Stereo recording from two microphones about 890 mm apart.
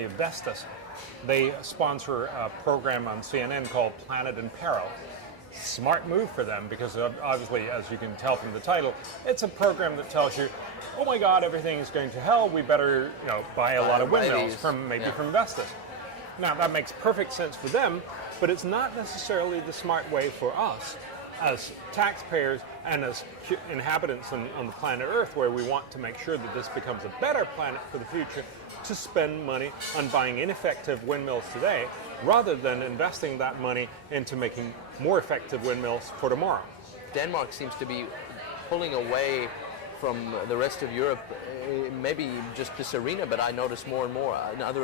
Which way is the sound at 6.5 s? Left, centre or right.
Right.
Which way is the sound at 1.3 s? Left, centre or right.
Right.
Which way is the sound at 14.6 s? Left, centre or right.
Right.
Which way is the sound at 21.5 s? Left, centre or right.
Right.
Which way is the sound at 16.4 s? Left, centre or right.
Right.